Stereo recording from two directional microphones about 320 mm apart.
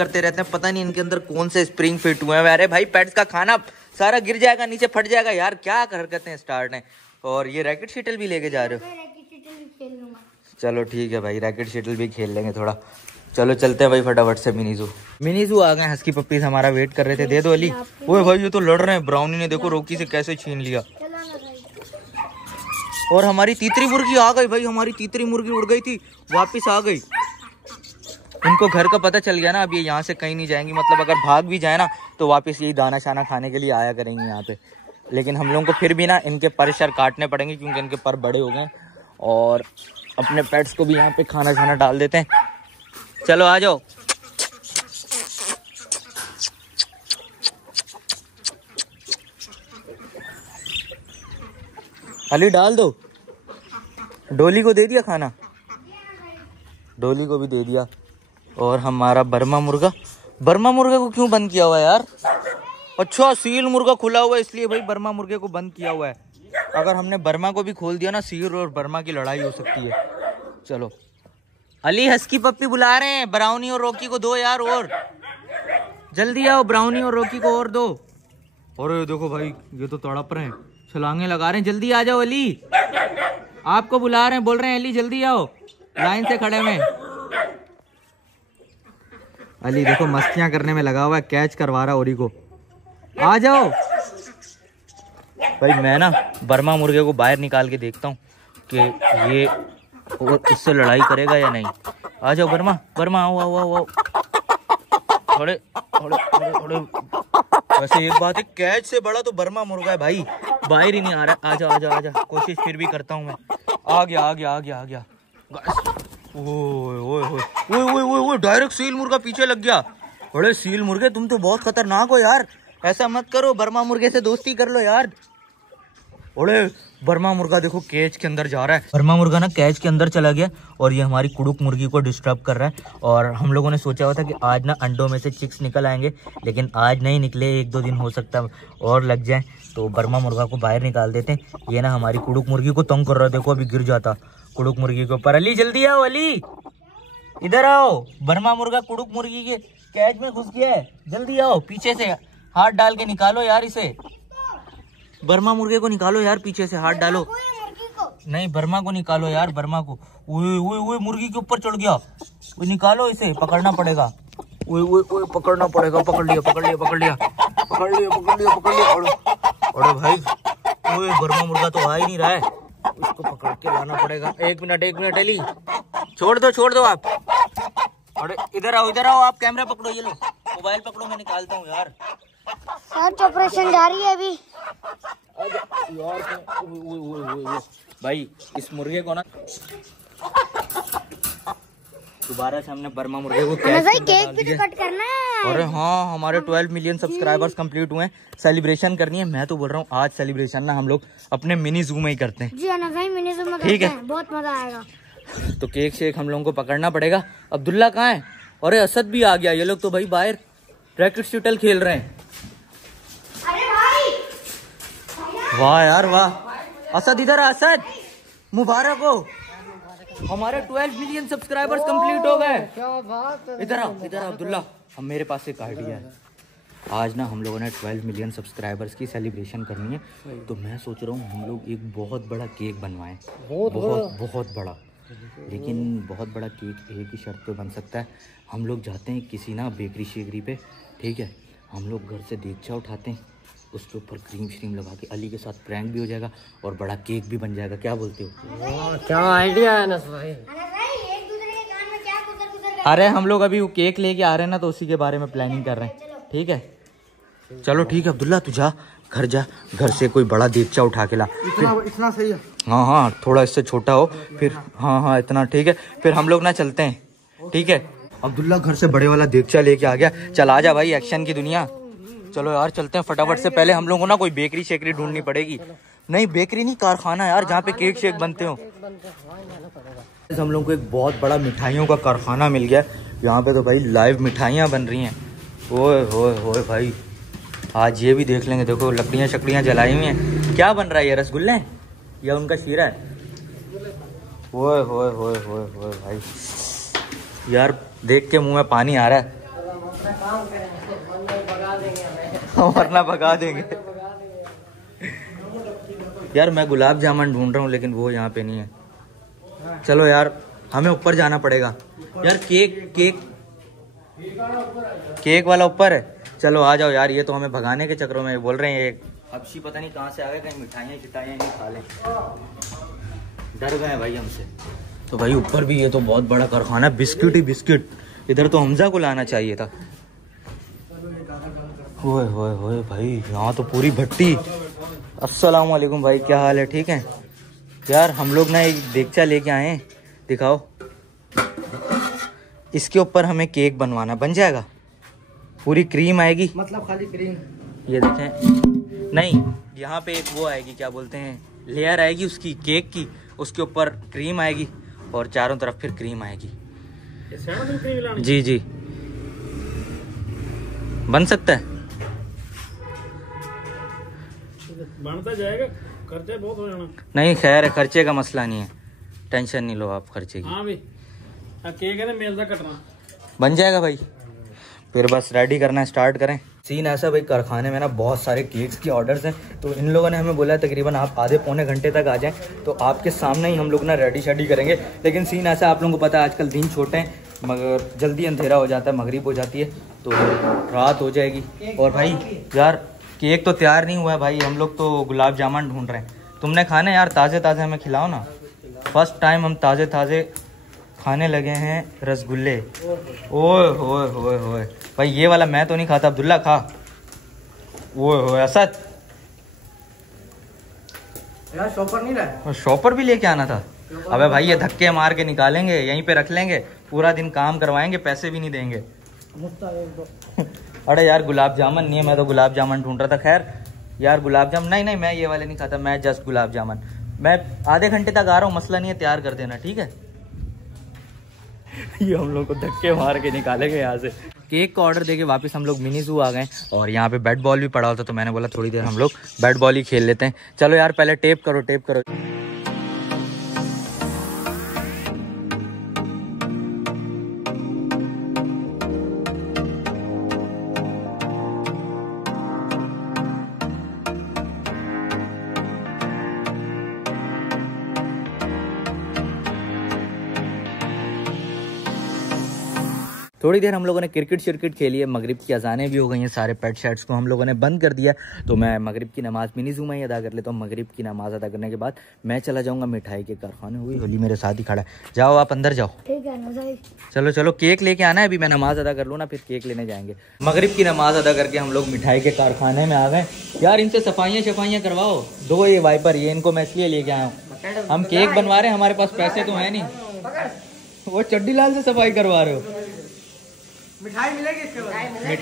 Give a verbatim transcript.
करते रहते हैं, पता नहीं इनके अंदर कौन से स्प्रिंग फिट हुए हैं। अरे भाई पेट्स का खाना सारा गिर जाएगा, नीचे फट जाएगा यार, क्या हरकतें स्टार्ट हैं। और ये रैकेट शटल भी लेके जा रहे हो? चलो ठीक है भाई, रैकेट शटल भी खेल लेंगे थोड़ा। चलो चलते हैं भाई फटाफट से। मिनीजू मिनीजू आ गए, हस्की पप्पीज हमारा वेट कर रहे थे। दे दो अली। ओए भाई ये तो लड़ रहे हैं, ब्राउनी ने देखो रोकी से कैसे छीन लिया। और हमारी तीतरी मुर्गी आ गई भाई, हमारी तीतरी मुर्गी उड़ गई थी, वापस आ गई। उनको घर का पता चल गया ना, अब ये यहाँ से कहीं नहीं जाएंगी, मतलब अगर भाग भी जाए ना तो वापस यही दाना शाना खाने के लिए आया करेंगी यहाँ पे। लेकिन हम लोगों को फिर भी ना इनके पर शर काटने पड़ेंगे क्योंकि इनके पर बड़े हो गए। और अपने पेट्स को भी यहाँ पे खाना खाना डाल देते हैं। चलो आ जाओ। अली डाल दो। डोली को दे दिया खाना, डोली को भी दे दिया। और हमारा बर्मा मुर्गा, बर्मा मुर्गा को क्यों बंद किया हुआ है यार? अच्छा सील मुर्गा खुला हुआ है इसलिए भाई बर्मा मुर्गे को बंद किया हुआ है। अगर हमने बर्मा को भी खोल दिया ना, सील और बर्मा की लड़ाई हो सकती है। चलो अली हस्की पप्पी बुला रहे हैं, ब्राउनी और रॉकी को दो यार, और जल्दी आओ, ब्राउनी और रॉकी को और दो। और देखो भाई ये तो तड़प रहे हैं, छलांगे लगा रहे हैं। जल्दी आ जाओ अली, आपको बुला रहे हैं, बोल रहे हैं अली जल्दी आओ, लाइन से खड़े हुए। अली देखो मस्तियां करने में लगा हुआ है, कैच करवा रहा ओरी को। आ जाओ भाई। मैं ना बर्मा मुर्गे को बाहर निकाल के देखता हूँ कि ये और उससे लड़ाई करेगा या नहीं। आ जाओ बर्मा, बर्मा आओ आओ आओ आओ। थोड़े थोड़े थोड़े थोड़े। वैसे एक बात है, कैच से बड़ा तो बर्मा मुर्गा है भाई, बाहर ही नहीं आ रहा। आजा आजा आजा, कोशिश फिर भी करता हूँ मैं। आ गया आ गया आ गया आ गया। ओए ओए ओए ओए ओए ओए, डायरेक्ट सील मुर्गा पीछे लग गया। बड़े सील मुर्गे तुम तो बहुत खतरनाक हो यार, ऐसा मत करो, बर्मा मुर्गे से दोस्ती कर लो यार। ओए बर्मा मुर्गा देखो केज के अंदर जा रहा है। बर्मा मुर्गा ना केज के अंदर चला गया और ये हमारी कुड़ुक मुर्गी को डिस्टर्ब कर रहा है। और हम लोगों ने सोचा हुआ था कि आज ना अंडों में से चिक्स निकल आएंगे, लेकिन आज नहीं निकले, एक दो दिन हो सकता है और लग जाए। तो बर्मा मुर्गा को बाहर निकाल देते हैं। ये ना हमारी कुड़ुक मुर्गी को तंग कर रहा है, देखो अभी गिर जाता कुड़ुक मुर्गी के ऊपर। अली जल्दी आओ, अली इधर आओ, बर्मा मुर्गा कुड़ुक मुर्गी के कैच में घुस गया है, जल्दी आओ, पीछे से हाथ डाल के निकालो यार इसे। बर्मा मुर्गे को निकालो यार, पीछे से हाथ डालो। नहीं बर्मा को निकालो यार, बर्मा को। ओए ओए ओए, मुर्गी के ऊपर चढ़ गया, वो निकालो इसे, पकड़ना पड़ेगा। ओए ओए ओए, पकड़ना पड़ेगा। पकड़ लिया पकड़ लिया पकड़ लिया पकड़ लिया पकड़ लिया पकड़ लिया। अरे भाई ओए, बर्मा मुर्गा तो आ ही नहीं रहा है, इसको पकड़ के लाना पड़ेगा। एक मिनट एक मिनट अली, छोड़ दो छोड़ दो आप। अरे इधर आओ इधर आओ, आप कैमरा पकड़ो, ये लो मोबाइल पकड़ो, मैं निकालता हूँ यार। आज ऑपरेशन जारी है अभी यार। भाई इस मुर्गे को ना दोबारा से हमने बर्मा मुर्गे को कैच भाई केक भी तो कट करना है। अरे हाँ, हमारे बारह मिलियन सब्सक्राइबर्स कंप्लीट हुए हैं, सेलिब्रेशन करनी है। मैं तो बोल रहा हूँ आज सेलिब्रेशन ना हम लोग अपने मिनी जू में ही करते हैं। जी अनस भाई मिनी जू में ठीक है, बहुत मजा आएगा। तो केक शेक हम लोगों को पकड़ना पड़ेगा। अब्दुल्ला कहाँ है? अरे असद भी आ गया। ये लोग तो भाई बाहर रैकेट शटल खेल रहे हैं। वाह यार वाह, असद इधर असद, मुबारक हो, हमारे बारह मिलियन सब्सक्राइबर्स कंप्लीट हो गए। इधर आओ इधर आओ अब्दुल्ला, हम मेरे पास एक आइडिया है। आज ना हम लोगों ने बारह मिलियन सब्सक्राइबर्स की सेलिब्रेशन करनी है, तो मैं सोच रहा हूँ हम लोग एक बहुत बड़ा केक बनवाएं, बहुत बहुत, बहुत बड़ा। लेकिन बहुत बड़ा केक एक ही शर्त पे बन सकता है, हम लोग जाते हैं किसी ना बेकरी शेकरी पे, ठीक है, हम लोग घर से देगचा उठाते हैं, उसके ऊपर क्रीम श्रीम लगा के अली के साथ प्रैंक भी हो जाएगा और बड़ा केक भी बन जाएगा। क्या बोलते हो? क्या आइडिया है अनस भाई। एक दूसरे के कान में क्या गुजर गुजर। अरे हम लोग अभी वो केक लेके आ रहे हैं ना, तो उसी के बारे में प्लानिंग कर रहे हैं, ठीक है। चलो ठीक है अब्दुल्ला, तू जा घर जा, घर से कोई बड़ा देगचा उठा के ला। इतना इतना सही है। हाँ हाँ थोड़ा इससे छोटा हो फिर। हाँ हाँ इतना ठीक है, फिर हम लोग ना चलते हैं। ठीक है अब्दुल्ला घर से बड़े वाला देगचा लेके आ गया। चल आ जा भाई, एक्शन की दुनिया। चलो यार चलते हैं फटाफट से। पहले हम लोग को ना कोई बेकरी शेकरी ढूंढनी पड़ेगी। नहीं बेकरी नहीं, कारखाना यार, जहाँ पे केक शेक बनते हो। हम लोग को एक बहुत बड़ा मिठाइयों का कारखाना मिल गया। यहाँ पे तो भाई लाइव मिठाइयाँ बन रही हैं। ओए होए होए भाई, आज ये भी देख लेंगे। देखो लकड़ियाँ शकड़ियाँ जलाई हुई हैं। क्या बन रहा है ये, रसगुल्ले या उनका शीरा है? ओए होए होए होए होए भाई, यार देख के मुंह में पानी आ रहा है। वरना भगा देंगे। यार मैं गुलाब जामुन ढूंढ रहा हूँ लेकिन वो यहाँ पे नहीं है। चलो यार हमें ऊपर जाना पड़ेगा। यार केक केक केक वाला ऊपर है। चलो आ जाओ यार, ये तो हमें भगाने के चक्रों में बोल रहे हैं। ये हबशी पता नहीं कहाँ से आ गए, कहीं मिठाइयाँ शिठाइयाँ नहीं खा ले। डर गए भाई हमसे। तो भाई ऊपर भी ये तो बहुत बड़ा कारखाना, बिस्किट ही बिस्किट। इधर तो हमजा को लाना चाहिए था। ओए होए होए भाई, यहाँ तो पूरी भट्टी। अस्सलाम वालेकुम भाई, क्या हाल है? ठीक है यार, हम लोग ना एक देगचा लेके आए हैं, दिखाओ। इसके ऊपर हमें केक बनवाना, बन जाएगा? पूरी क्रीम आएगी? मतलब खाली क्रीम? ये देखें, नहीं यहाँ पे एक वो आएगी, क्या बोलते हैं, लेयर आएगी उसकी केक की, उसके ऊपर क्रीम आएगी और चारों तरफ फिर क्रीम आएगी। जी जी बन सकता है, बनता जाएगा, खर्चे बहुत हो जाना। नहीं खैर खर्चे का मसला नहीं है, टेंशन नहीं लो आप खर्चे की। हाँ भाई केक है ना मेल कटना, बन जाएगा भाई। फिर बस रेडी करना स्टार्ट करें। सीन ऐसा भाई, कारखाने में ना बहुत सारे केक्स की ऑर्डर्स हैं, तो इन लोगों ने हमें बोला है तकरीबन आप आधे पौने घंटे तक आ जाएं, तो आपके सामने ही हम लोग ना रेडी शेडी करेंगे। लेकिन सीन ऐसा, आप लोगों को पता है आजकल दिन छोटे हैं, मगर जल्दी अंधेरा हो जाता है, मगरिब हो जाती है, तो रात हो जाएगी। और भाई यार केक तो तैयार नहीं हुआ है भाई, हम लोग तो गुलाब जामुन ढूंढ रहे हैं। तुमने खाने यार ताज़े ताज़े हमें खिलाओ ना। फर्स्ट टाइम हम ताज़े ताज़े खाने लगे हैं रसगुल्ले। ओए होए होए होए भाई, ये वाला मैं तो नहीं खाता, अब्दुल्ला खा। ओए होए असद यार, शॉपर नहीं लाया? शॉपर भी लेके आना था। अबे भाई ये धक्के मार के निकालेंगे, यहीं पे रख लेंगे, पूरा दिन काम करवाएंगे, पैसे भी नहीं देंगे। अरे यार गुलाब जामुन नहीं है, मैं तो गुलाब जामुन ढूंढ रहा था। खैर यार गुलाब जामुन नहीं नहीं, मैं ये वाले नहीं खाता, मैं जस्ट गुलाब जामुन। मैं आधे घंटे तक आ रहा हूँ, मसला नहीं है, तैयार कर देना ठीक है। ये हम लोग को धक्के मार के निकालेंगे यहाँ से। केक का ऑर्डर देके वापस हम लोग मिनी ज़ू आ गए, और यहाँ पे बैट बॉल भी पड़ा होता, तो मैंने बोला थोड़ी देर हम लोग बैट बॉल ही खेल लेते हैं। चलो यार पहले टेप करो, टेप करो। थोड़ी देर हम लोगों ने क्रिकेट शिरकेट खेली है, मगरिब की अजानें भी हो गई हैं, सारे पेट शेट्स को हम लोगों ने बंद कर दिया। तो मैं मगरिब की नमाज़ मिनी ज़ू में ही अदा कर लेता हूँ। मगरिब की नमाज़ अदा करने के बाद मैं चला जाऊँगा मिठाई के कारखाने। हुई होली मेरे साथ ही खड़ा है, जाओ आप अंदर जाओ। ठीक है ना, चलो चलो केक लेके आना है, अभी मैं नमाज़ अदा कर लूँ ना, फिर केक लेने जाएंगे। मगरिब की नमाज़ अदा करके हम लोग मिठाई के कारखाने में आ गए। यार इनसे सफाइयाँ शफाइयाँ करवाओ, दो ये वाइपर, ये इनको मैं इसलिए लेके आया हूँ। हम केक बनवा रहे हैं, हमारे पास पैसे तो है नहीं। वो चड्डी लाल से सफाई करवा रहे हो। मिठाई मिलेगी इसके बाद।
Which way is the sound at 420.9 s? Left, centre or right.
Centre.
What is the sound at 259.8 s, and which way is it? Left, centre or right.
Speech, centre.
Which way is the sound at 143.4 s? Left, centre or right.
Centre.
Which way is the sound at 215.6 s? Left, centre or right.
Centre.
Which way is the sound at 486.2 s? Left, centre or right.
Centre.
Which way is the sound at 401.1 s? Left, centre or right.
Centre.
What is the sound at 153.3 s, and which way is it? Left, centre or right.
A man's voice, centre.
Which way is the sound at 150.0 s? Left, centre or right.
Centre.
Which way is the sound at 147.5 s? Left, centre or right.
Centre.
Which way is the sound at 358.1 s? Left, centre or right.
Centre.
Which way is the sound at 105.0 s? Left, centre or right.
Centre.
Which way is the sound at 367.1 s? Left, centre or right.
Centre.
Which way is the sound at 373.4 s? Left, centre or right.
Centre.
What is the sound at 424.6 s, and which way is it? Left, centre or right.
A man's voice, centre.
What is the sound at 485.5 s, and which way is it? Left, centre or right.
Speech, right.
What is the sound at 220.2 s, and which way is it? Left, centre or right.
Speech, centre.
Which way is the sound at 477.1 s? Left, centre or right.
Centre.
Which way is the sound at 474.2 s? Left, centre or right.
Centre.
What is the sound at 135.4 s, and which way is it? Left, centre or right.
Speech, centre.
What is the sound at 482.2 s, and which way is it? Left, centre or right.
Speech, right.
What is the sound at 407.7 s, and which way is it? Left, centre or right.
Speech, centre.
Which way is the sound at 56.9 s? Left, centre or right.
Centre.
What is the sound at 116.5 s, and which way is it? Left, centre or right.
Speech, centre.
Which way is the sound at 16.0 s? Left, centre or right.
Centre.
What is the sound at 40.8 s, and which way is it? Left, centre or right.
Speech, right.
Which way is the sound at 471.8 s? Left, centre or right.
Centre.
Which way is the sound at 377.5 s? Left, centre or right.
Centre.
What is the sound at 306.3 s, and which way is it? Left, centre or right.
A man's voice, centre.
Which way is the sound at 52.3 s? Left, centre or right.
Centre.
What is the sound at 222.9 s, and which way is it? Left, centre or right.
Speech, left.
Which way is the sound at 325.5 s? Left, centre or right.
Centre.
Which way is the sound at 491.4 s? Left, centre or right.
Right.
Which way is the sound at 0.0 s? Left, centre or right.
Centre.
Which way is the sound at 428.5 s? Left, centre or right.
Centre.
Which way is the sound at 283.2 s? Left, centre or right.
Centre.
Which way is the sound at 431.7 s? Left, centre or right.
Centre.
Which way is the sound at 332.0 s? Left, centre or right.
Centre.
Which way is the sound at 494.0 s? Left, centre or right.
Centre.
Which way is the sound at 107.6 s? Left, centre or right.
Centre.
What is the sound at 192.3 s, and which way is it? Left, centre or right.
A man's voice, centre.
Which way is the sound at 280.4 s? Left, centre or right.
Centre.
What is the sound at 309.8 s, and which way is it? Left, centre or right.
A man's voice, centre.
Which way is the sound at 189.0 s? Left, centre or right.
Centre.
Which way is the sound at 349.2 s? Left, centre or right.
Centre.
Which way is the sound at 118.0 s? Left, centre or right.
Centre.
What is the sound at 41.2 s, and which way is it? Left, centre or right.
Speech, centre.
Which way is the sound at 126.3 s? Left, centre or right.
Centre.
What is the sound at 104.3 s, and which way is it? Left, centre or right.
Chicken, centre.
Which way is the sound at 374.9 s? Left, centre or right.
Centre.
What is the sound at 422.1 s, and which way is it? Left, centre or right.
A man's voice, centre.